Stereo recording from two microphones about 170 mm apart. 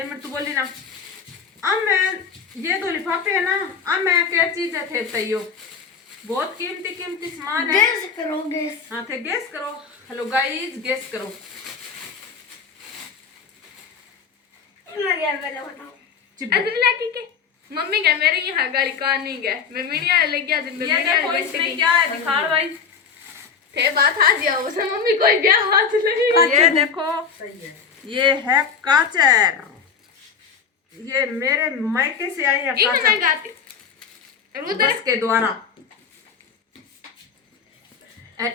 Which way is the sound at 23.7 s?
70° right (ahead or behind).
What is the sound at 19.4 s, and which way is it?
A woman's voice, 65° right (ahead or behind).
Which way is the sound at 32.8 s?
60° right (ahead or behind).